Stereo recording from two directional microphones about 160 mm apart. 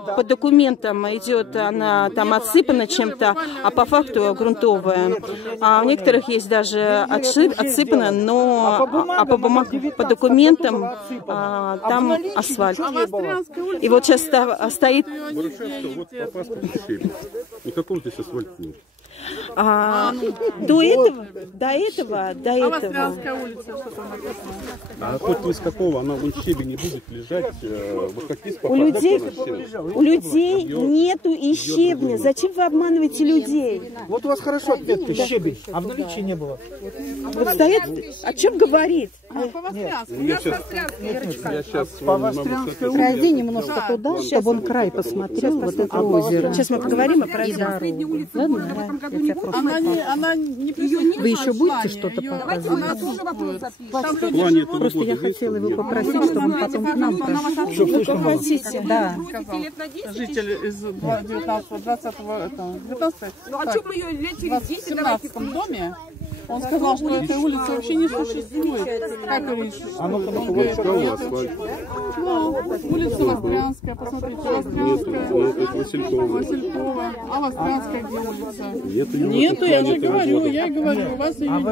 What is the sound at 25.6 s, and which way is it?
Speech, 25° left (ahead or behind).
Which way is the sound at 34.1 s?
25° left (ahead or behind).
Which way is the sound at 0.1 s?
40° left (ahead or behind).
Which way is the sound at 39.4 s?
25° left (ahead or behind).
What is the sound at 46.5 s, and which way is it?
Speech, 55° left (ahead or behind).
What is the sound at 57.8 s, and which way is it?
Speech, 50° left (ahead or behind).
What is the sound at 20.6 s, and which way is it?
Speech, 45° left (ahead or behind).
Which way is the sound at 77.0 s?
25° left (ahead or behind).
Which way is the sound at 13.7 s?
45° left (ahead or behind).